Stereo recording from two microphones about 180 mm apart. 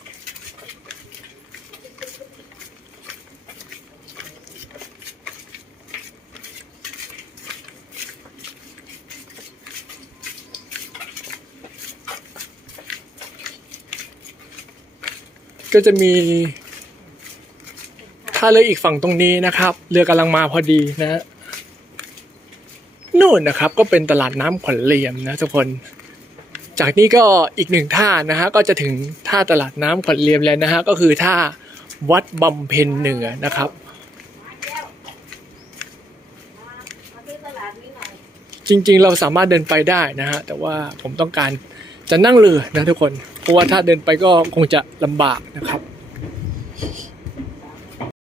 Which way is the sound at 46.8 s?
45° right (ahead or behind).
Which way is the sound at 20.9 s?
5° left (ahead or behind).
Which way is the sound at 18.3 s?
15° right (ahead or behind).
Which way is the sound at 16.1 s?
15° right (ahead or behind).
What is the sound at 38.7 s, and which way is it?
Speech, 20° right (ahead or behind).